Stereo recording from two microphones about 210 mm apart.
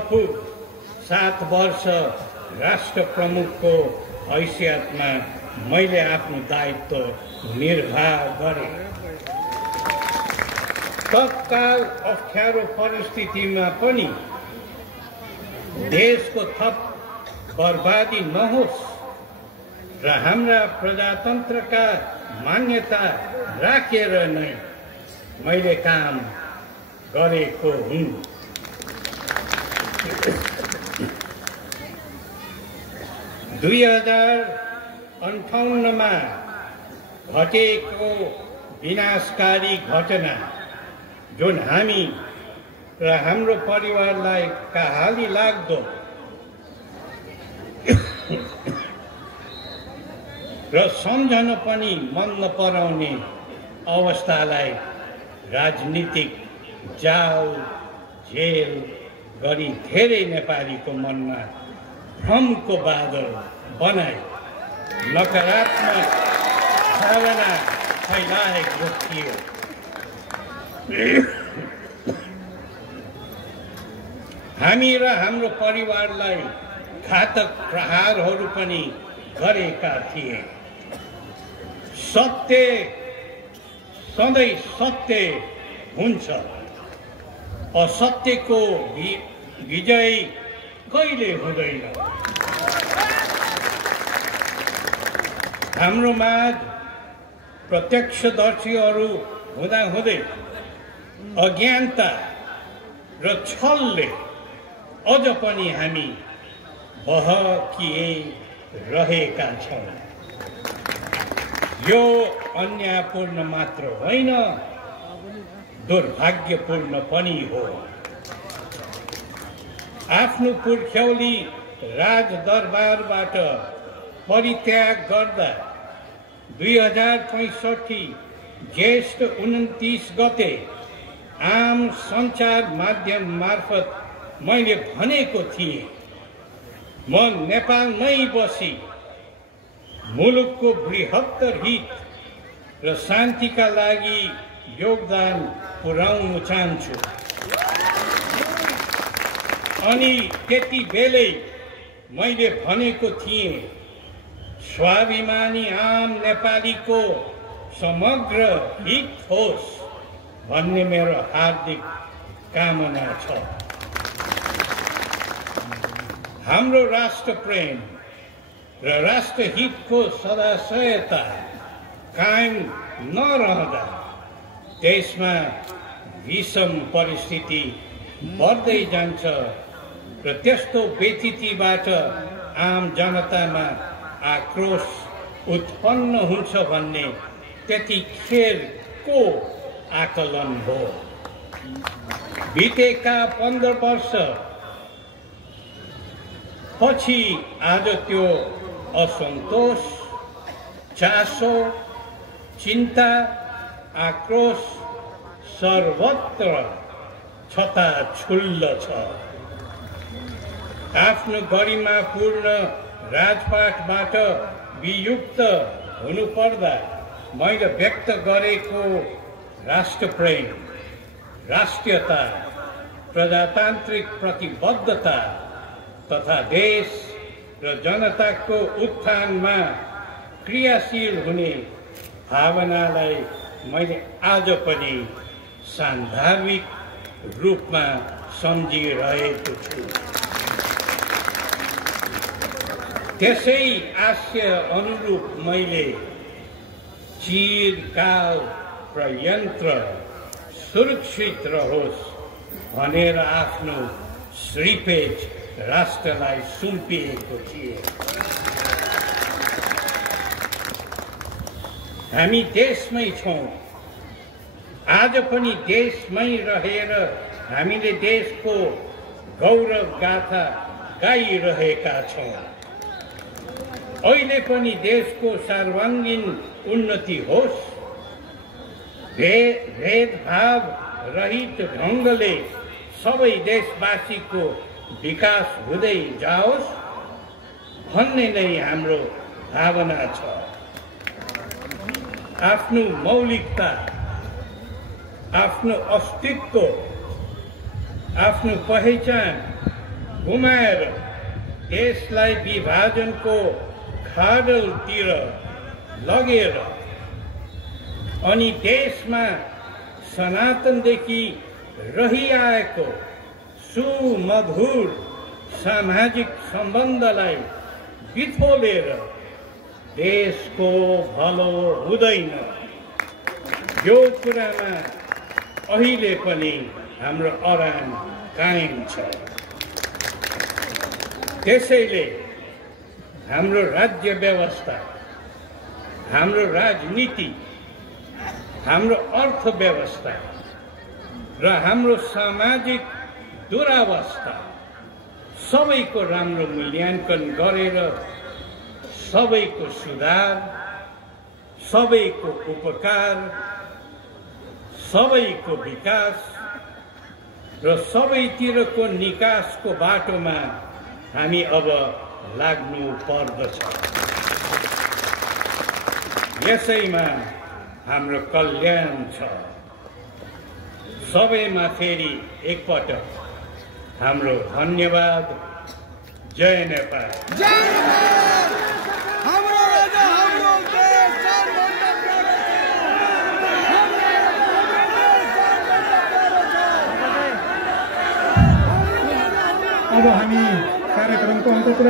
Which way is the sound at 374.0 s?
50° right (ahead or behind).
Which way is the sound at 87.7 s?
50° right (ahead or behind).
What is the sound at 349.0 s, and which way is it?
A man's voice, 50° right (ahead or behind).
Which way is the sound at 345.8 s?
50° right (ahead or behind).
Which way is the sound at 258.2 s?
50° right (ahead or behind).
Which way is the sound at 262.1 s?
45° right (ahead or behind).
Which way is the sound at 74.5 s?
50° right (ahead or behind).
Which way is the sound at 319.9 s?
50° right (ahead or behind).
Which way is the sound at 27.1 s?
45° right (ahead or behind).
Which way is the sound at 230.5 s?
50° right (ahead or behind).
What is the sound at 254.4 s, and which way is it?
A man's voice, 50° right (ahead or behind).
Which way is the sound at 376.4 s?
50° right (ahead or behind).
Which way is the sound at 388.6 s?
55° right (ahead or behind).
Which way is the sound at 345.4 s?
50° right (ahead or behind).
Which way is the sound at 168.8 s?
45° right (ahead or behind).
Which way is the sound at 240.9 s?
50° right (ahead or behind).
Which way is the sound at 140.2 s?
50° right (ahead or behind).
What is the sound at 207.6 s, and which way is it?
A man's voice, 50° right (ahead or behind).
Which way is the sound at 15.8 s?
45° right (ahead or behind).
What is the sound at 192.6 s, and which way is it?
A man's voice, 50° right (ahead or behind).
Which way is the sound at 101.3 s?
50° right (ahead or behind).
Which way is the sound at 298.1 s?
50° right (ahead or behind).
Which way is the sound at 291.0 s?
55° right (ahead or behind).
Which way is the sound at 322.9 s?
50° right (ahead or behind).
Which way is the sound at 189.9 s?
50° right (ahead or behind).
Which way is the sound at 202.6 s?
50° right (ahead or behind).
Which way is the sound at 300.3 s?
50° right (ahead or behind).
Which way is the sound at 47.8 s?
50° right (ahead or behind).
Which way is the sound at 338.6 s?
50° right (ahead or behind).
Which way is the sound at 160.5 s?
50° right (ahead or behind).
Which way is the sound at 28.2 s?
55° right (ahead or behind).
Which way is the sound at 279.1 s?
50° right (ahead or behind).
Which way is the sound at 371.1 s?
50° right (ahead or behind).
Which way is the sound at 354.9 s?
50° right (ahead or behind).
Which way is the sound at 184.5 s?
50° right (ahead or behind).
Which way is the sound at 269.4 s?
50° right (ahead or behind).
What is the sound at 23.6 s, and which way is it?
A man's voice, 45° right (ahead or behind).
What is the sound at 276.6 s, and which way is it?
A man's voice, 50° right (ahead or behind).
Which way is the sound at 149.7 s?
50° right (ahead or behind).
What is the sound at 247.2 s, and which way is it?
A man's voice, 50° right (ahead or behind).